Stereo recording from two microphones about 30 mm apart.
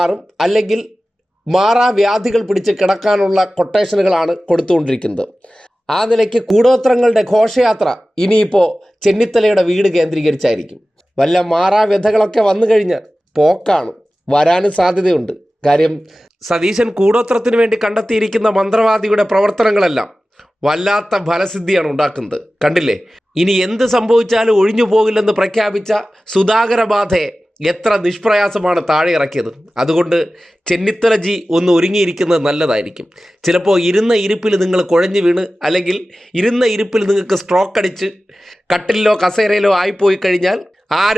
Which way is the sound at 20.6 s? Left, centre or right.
Centre.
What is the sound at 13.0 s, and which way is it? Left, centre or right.
Speech, centre.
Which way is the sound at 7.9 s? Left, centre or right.
Left.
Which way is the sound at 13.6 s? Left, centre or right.
Left.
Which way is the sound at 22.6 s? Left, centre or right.
Centre.